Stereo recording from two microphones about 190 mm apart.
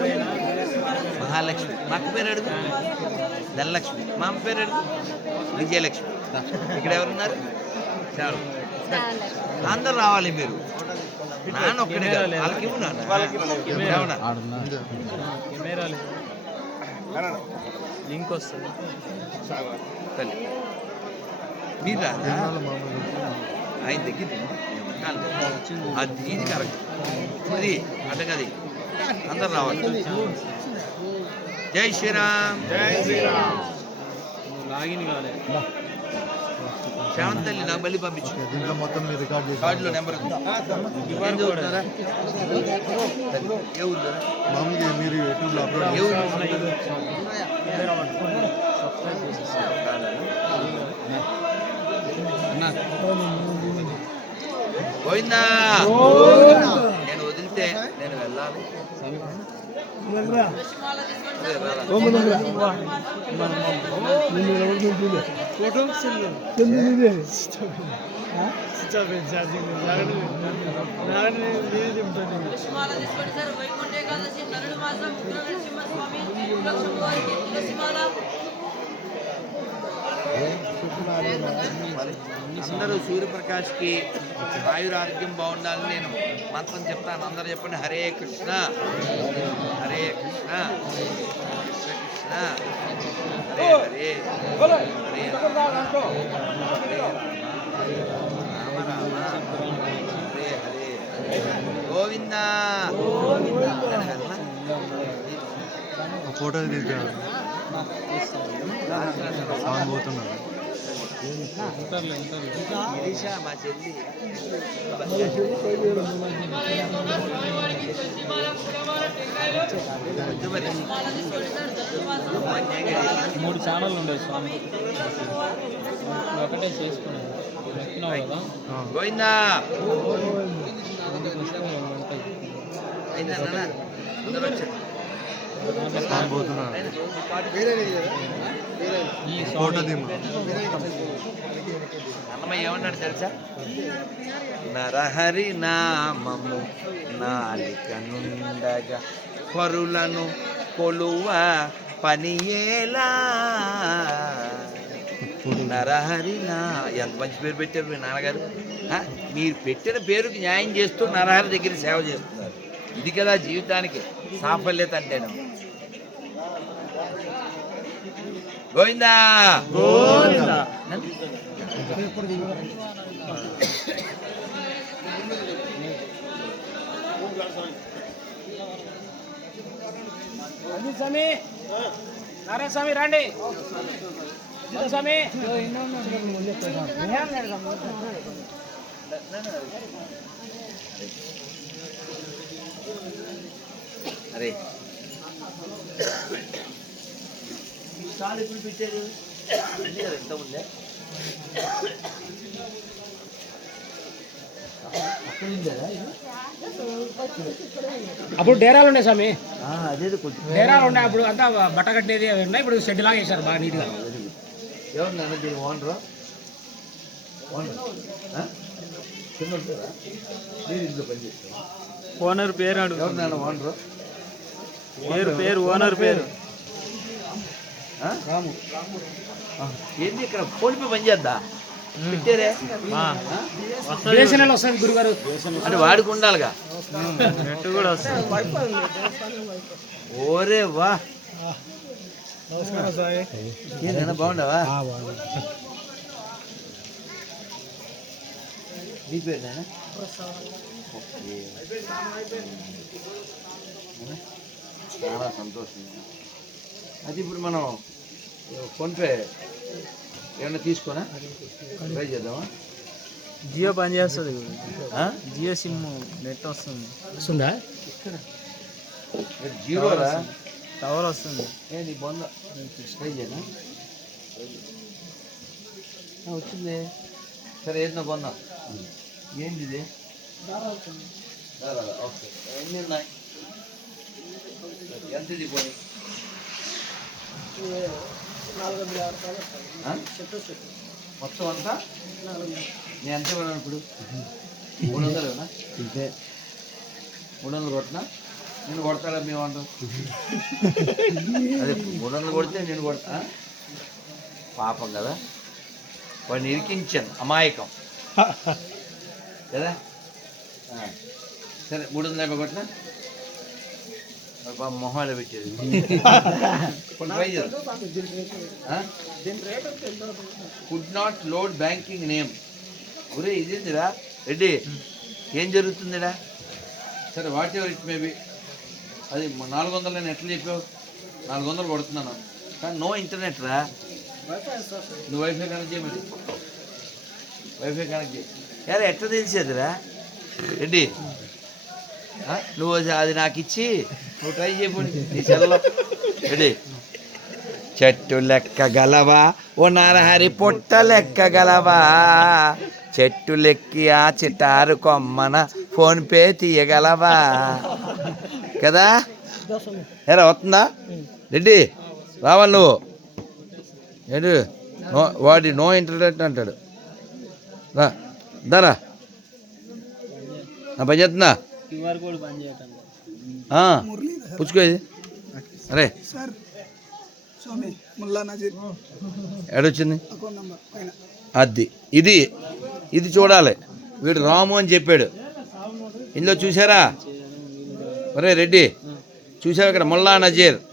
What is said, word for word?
మహాలక్ష్మి. మా అక్క పేరు అడుగు. ధనలక్ష్మి. మా అమ్మ పేరు అడుగు. విజయలక్ష్మి. ఇక్కడ ఎవరున్నారు? చాలు, అందరు రావాలి. మీరు నాన్న ఒక్కడే వాళ్ళకి ఇవ్వు. నాన్న లింక్ వస్తుంది. మీరు రాదా? ఆయన దగ్గర అది ఇది కరెక్ట్. ఇది అంటే అది అందరు రావాలి. జై శ్రీరామ్. జై శ్రీరామ్. లాగిన్ కాలే. శ్రావణ్ తల్లి నాకు మళ్ళీ పంపించు. దీంట్లో మొత్తం మీరు రికార్డ్ చేసి కార్డులో నెంబర్ చదువుతున్నారా? ఏ ఊరు మామూలుగా మీరు యూట్యూబ్లో అప్లోడ్? ఏ ఊరు? పోయిందా? నేను వదిలితే నేను వెళ్ళాలి. అందరూ సూర్యప్రకాష్కి ఆయురారోగ్యం బాగుండాలని నేను మంత్రం చెప్తాను. అందరూ చెప్పండి. హరే కృష్ణ హరే కృష్ణ కృష్ణ హరే హరే హరే రామ రామ హరే హరే గోవింద. ఫోటో తీసుకున్నారు. పోతున్నారు. మా చెల్లి మూడు ఛానల్ ఉండేది స్వామి. ఒకటే చేసుకున్నాను. ఎక్కినావు కదా పోయిందా? అన్నమయ్య ఏమన్నాడు తెలుసా? నరహరి నామము నాలిక నుండగా పరులను కొలువ పనియేలా. నరహరి నా ఎంత మంచి పేరు పెట్టారు మీ నాన్నగారు. మీరు పెట్టిన పేరుకి న్యాయం చేస్తూ నరహరి దగ్గర సేవ చేస్తున్నారు. ఇది కదా జీవితానికి సాఫల్యత అంటేను. గోవిందా గోవిందా. స్వామి నారాయణ స్వామి రండి. స్వామి అరే చాలు ఇప్పుడు పెట్టారు. ఎంత ఉందే అప్పుడు డేరాలు ఉన్నాయి స్వామి, డేరాలు ఉన్నాయి అప్పుడు అంతా బట్ట కట్టేది అవి ఉన్నాయి. ఇప్పుడు షెడ్ లాగా వేసారు బాగా నీట్గా. ఎవరు నాన్న దీని ఓనరు? ఓనర్ పేరు అడుగు. ఎవరు నాన్న ఓనరు? పేరు పేరు ఓనర్ పేరు రాము. ఏంటి ఇక్కడ ఫోన్పే పని చేద్దా? వస్తుంది గురుగారు అంటే వాడికి ఉండాలిగా. ఓరే వా, బాగుండవా? నీ పేరు చాలా సంతోషం. అది ఇప్పుడు మనం ఫోన్పే ఏమన్నా తీసుకోనా ట్రై చేద్దామా? జియో పని చేస్తుంది, జియో సిమ్ నెట్ వస్తుంది. వస్తుందా? జియోరా టవర్ వస్తుంది. ఏంటి బాగుందా? ట్రై చేయనా? వచ్చింది సరే. ఏదన్నా బాగుందా? ఏంటి ఇది? ఓకే, ఎన్ని ఉన్నాయి? ఎంత ఇది పోయి? మొత్తం అంతా నేను ఎంత ఇవ్వను ఇప్పుడు? మూడు వందలు ఇవ్వనా? మూడు వందలు కొట్టినా నేను కొడతాడా? మేము అంటాం అదే మూడు వందలు కొడితే నేను కొడతా. పాపం కదా, వాడిని ఇరికించాను, అమాయకం కదా. సరే మూడు వందల యాభై కొట్టినా మొహాలు పెట్టేది. Could not load banking name. ఒరే ఇదేందిరా రెడ్డి, ఏం జరుగుతుందిరా? సరే వాట్ ఎవర్ ఇట్ మేబీ. అది నాలుగు వందలు నేను ఎట్లా చెప్పావు? నాలుగు వందలు కొడుతున్నాను కానీ నో ఇంటర్నెట్ రా. నువ్వు వైఫై కనెక్ట్ చేయమని, వైఫై కనెక్ట్ చేయి. యారా ఎట్లా తెలిసేదిరా రెడ్డి? నువ్వు అది నాకు ఇచ్చి నువ్వు ట్రై చేయబోని నీ చెల్లలో రెడీ. చెట్టు లెక్క గలవా ఓ నరహరి పొట్ట లెక్క గలవా, చెట్టు లెక్కి ఆ చిటారు కొమ్మన ఫోన్పే తీయగలవా కదా. ఎరా వస్తుందా రెడ్డి? రావాలి నువ్వు. ఏంటి నో వాడి నో ఇంటర్నెట్ అంటాడు. రా దారా నా పని చేస్తుందా? పుచ్చుకోది. అరే ఎడొచ్చింది అది. ఇది ఇది చూడాలి. వీడు రాము అని చెప్పాడు ఇందులో, చూసారా? ఒరే రెడ్డి చూసావు ఇక్కడ ముల్లా నజీర్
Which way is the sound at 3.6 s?
Centre (ahead or behind).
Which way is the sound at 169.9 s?
20° left (ahead or behind).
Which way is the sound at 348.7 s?
40° right (ahead or behind).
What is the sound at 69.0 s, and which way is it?
Speech, 65° right (ahead or behind).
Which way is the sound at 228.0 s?
5° left (ahead or behind).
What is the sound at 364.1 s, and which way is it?
Speech, 20° right (ahead or behind).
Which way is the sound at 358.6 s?
15° right (ahead or behind).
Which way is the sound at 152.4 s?
15° right (ahead or behind).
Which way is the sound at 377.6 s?
Centre (ahead or behind).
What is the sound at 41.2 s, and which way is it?
Speech, 5° right (ahead or behind).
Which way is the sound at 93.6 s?
Centre (ahead or behind).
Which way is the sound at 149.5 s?
5° right (ahead or behind).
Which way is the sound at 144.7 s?
15° left (ahead or behind).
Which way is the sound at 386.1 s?
10° right (ahead or behind).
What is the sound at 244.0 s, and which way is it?
Speech, 20° left (ahead or behind).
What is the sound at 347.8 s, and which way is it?
A man's voice, 5° left (ahead or behind).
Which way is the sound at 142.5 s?
5° left (ahead or behind).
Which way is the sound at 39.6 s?
Centre (ahead or behind).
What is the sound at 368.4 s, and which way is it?
A man's voice, 10° right (ahead or behind).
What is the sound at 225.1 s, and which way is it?
Speech, 5° left (ahead or behind).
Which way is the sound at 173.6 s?
70° left (ahead or behind).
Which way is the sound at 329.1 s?
5° right (ahead or behind).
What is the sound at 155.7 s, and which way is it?
Speech, 5° right (ahead or behind).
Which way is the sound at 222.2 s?
5° left (ahead or behind).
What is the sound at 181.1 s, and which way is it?
Speech, 15° left (ahead or behind).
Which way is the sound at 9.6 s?
5° right (ahead or behind).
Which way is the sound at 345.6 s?
40° left (ahead or behind).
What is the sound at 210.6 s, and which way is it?
Speech, 65° left (ahead or behind).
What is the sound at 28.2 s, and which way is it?
Speech, centre (ahead or behind).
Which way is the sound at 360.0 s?
10° right (ahead or behind).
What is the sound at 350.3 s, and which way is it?
Speech, 15° right (ahead or behind).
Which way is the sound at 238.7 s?
25° right (ahead or behind).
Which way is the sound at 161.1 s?
10° left (ahead or behind).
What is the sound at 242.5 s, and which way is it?
Speech, 55° right (ahead or behind).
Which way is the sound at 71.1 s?
65° right (ahead or behind).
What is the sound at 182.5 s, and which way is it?
A man's voice, 5° left (ahead or behind).